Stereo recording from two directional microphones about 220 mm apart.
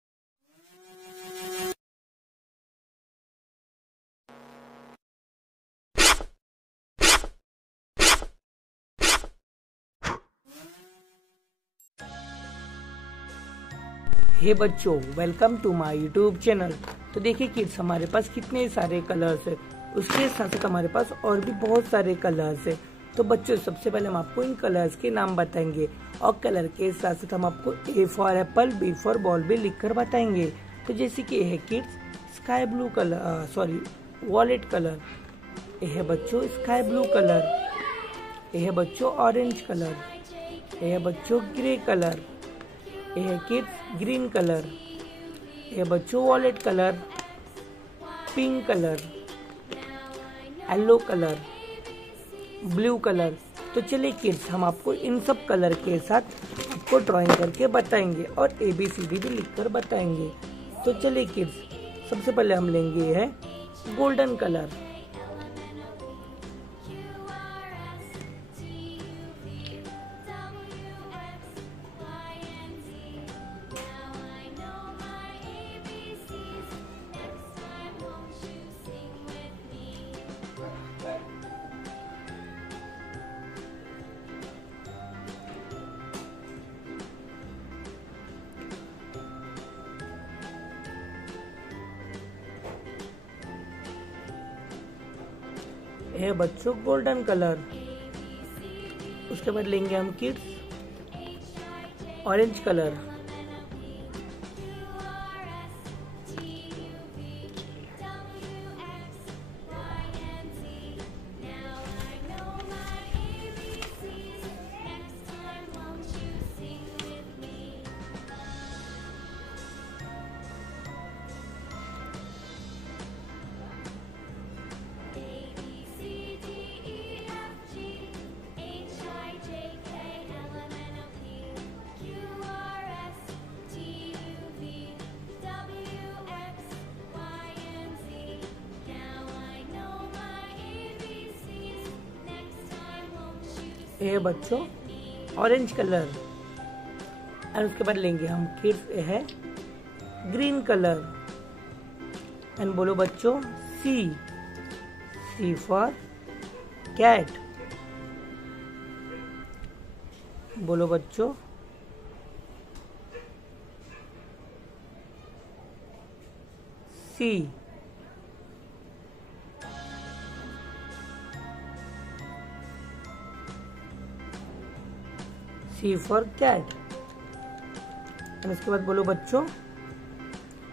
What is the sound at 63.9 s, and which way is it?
Speech, centre (ahead or behind).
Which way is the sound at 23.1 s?
10° right (ahead or behind).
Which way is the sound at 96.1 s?
5° right (ahead or behind).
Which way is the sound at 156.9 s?
Centre (ahead or behind).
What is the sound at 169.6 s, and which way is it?
Music, centre (ahead or behind).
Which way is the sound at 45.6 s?
5° right (ahead or behind).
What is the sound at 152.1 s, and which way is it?
Music, centre (ahead or behind).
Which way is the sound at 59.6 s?
20° right (ahead or behind).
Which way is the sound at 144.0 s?
10° right (ahead or behind).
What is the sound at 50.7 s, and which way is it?
Speech, 5° right (ahead or behind).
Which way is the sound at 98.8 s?
Centre (ahead or behind).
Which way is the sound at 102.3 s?
5° right (ahead or behind).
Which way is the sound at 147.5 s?
5° right (ahead or behind).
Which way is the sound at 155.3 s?
5° right (ahead or behind).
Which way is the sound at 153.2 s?
Centre (ahead or behind).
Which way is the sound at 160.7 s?
Centre (ahead or behind).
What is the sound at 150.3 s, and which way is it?
Speech, 5° right (ahead or behind).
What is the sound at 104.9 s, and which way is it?
Music, centre (ahead or behind).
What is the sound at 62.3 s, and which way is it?
A woman's voice, 10° right (ahead or behind).